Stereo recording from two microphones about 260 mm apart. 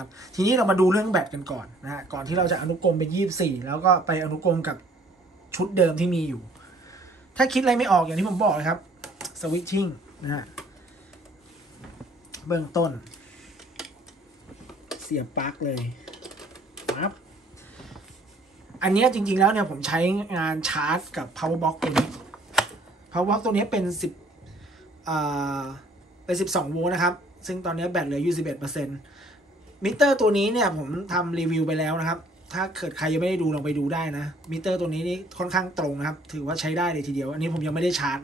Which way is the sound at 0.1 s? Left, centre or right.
Centre.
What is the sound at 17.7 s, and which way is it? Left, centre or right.
Music, centre.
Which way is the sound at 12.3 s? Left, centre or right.
Centre.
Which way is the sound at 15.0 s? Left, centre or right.
Left.